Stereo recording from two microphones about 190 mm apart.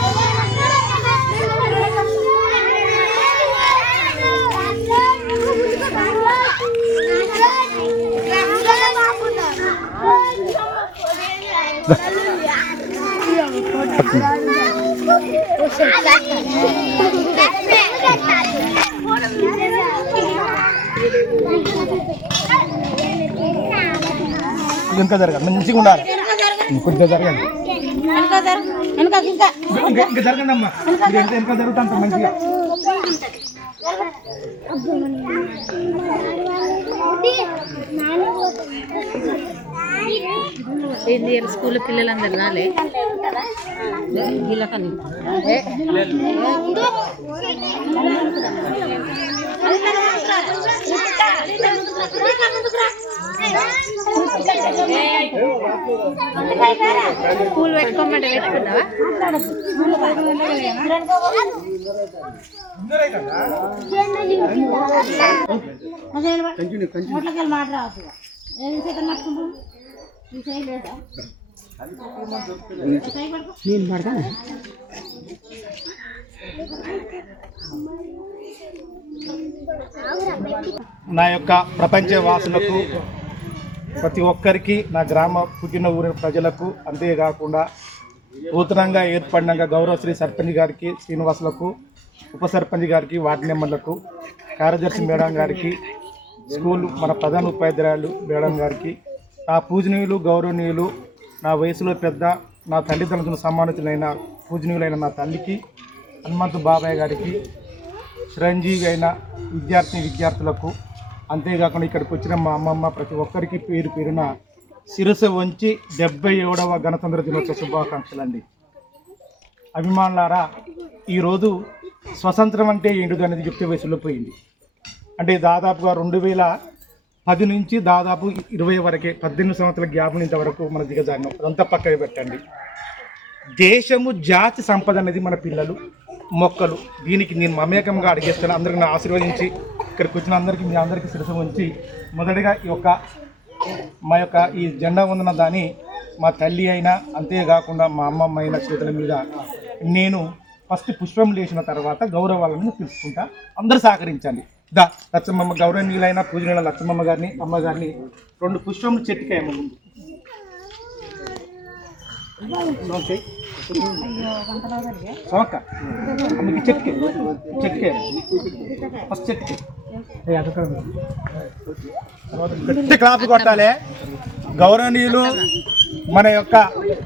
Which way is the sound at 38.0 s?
30° right (ahead or behind).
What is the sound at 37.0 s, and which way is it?
A child's voice, 20° right (ahead or behind).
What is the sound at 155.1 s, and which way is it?
A man's voice, 10° left (ahead or behind).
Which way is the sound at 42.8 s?
10° right (ahead or behind).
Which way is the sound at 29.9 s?
65° left (ahead or behind).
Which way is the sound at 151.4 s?
10° left (ahead or behind).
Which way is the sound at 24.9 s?
15° left (ahead or behind).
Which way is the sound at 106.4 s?
5° left (ahead or behind).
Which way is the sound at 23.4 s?
50° right (ahead or behind).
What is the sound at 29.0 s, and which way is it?
Speech, 10° left (ahead or behind).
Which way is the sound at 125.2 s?
10° left (ahead or behind).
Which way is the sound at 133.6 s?
40° left (ahead or behind).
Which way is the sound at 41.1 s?
75° left (ahead or behind).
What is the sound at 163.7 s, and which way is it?
Speech, 35° right (ahead or behind).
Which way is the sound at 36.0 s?
40° right (ahead or behind).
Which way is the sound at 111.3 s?
10° left (ahead or behind).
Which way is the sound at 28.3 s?
5° right (ahead or behind).